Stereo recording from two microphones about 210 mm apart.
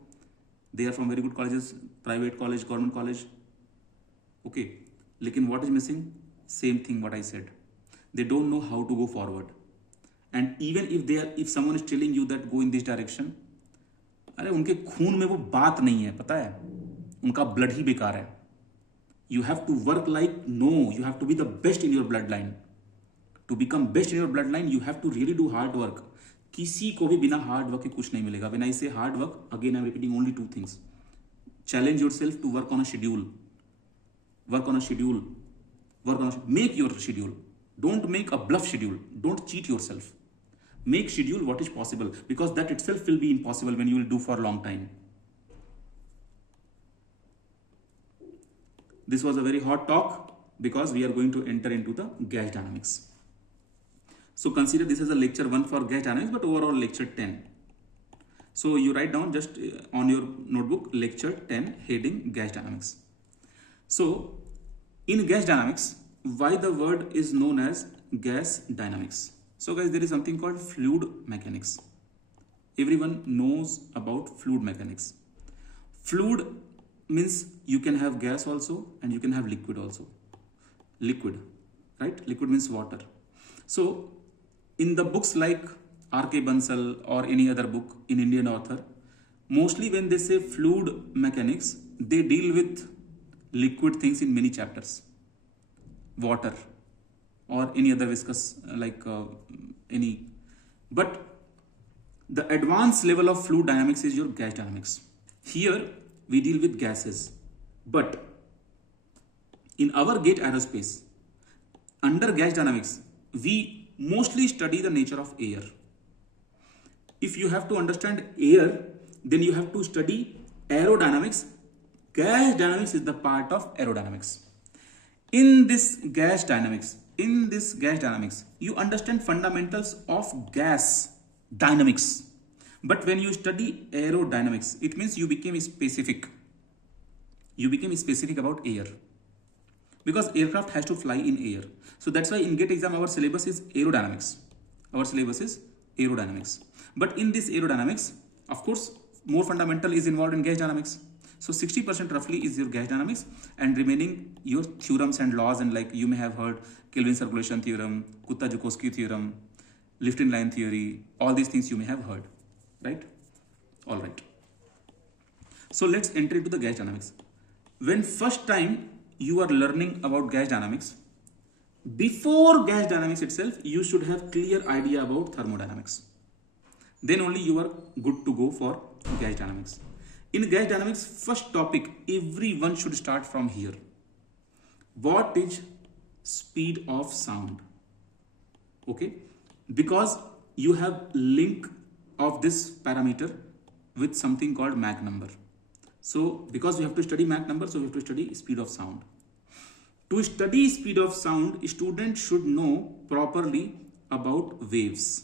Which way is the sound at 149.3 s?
55° right (ahead or behind).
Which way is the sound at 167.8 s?
55° right (ahead or behind).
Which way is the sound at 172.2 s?
65° right (ahead or behind).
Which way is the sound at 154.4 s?
55° right (ahead or behind).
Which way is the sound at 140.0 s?
50° right (ahead or behind).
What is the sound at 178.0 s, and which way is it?
A man's voice, 60° right (ahead or behind).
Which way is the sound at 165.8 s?
55° right (ahead or behind).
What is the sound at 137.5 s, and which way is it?
A man's voice, 55° right (ahead or behind).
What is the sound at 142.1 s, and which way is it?
A man's voice, 55° right (ahead or behind).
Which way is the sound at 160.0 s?
60° right (ahead or behind).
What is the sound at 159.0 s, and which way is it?
A man's voice, 60° right (ahead or behind).